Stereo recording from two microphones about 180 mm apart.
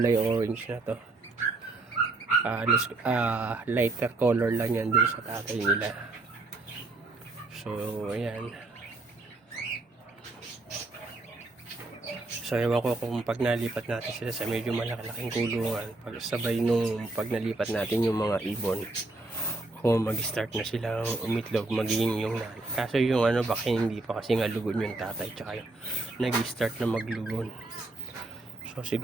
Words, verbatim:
Kulay orange na to. Uh, uh, lighter color lang yan dun sa tatay nila. So ayan. So ewan ko kung pag nalipat natin sila sa medyo malaki-laking kulungan, pag sabay nung pag nalipat natin yung mga ibon, kung mag-start na silang umitlog, magiging yung nanay. Kaso yung ano, baka hindi pa kasi nga lugon yung tatay, tsaka yung nag-start na maglugon. So siguro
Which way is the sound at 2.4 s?
5° right (ahead or behind).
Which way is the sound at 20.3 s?
Centre (ahead or behind).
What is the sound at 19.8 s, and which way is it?
Speech, 15° left (ahead or behind).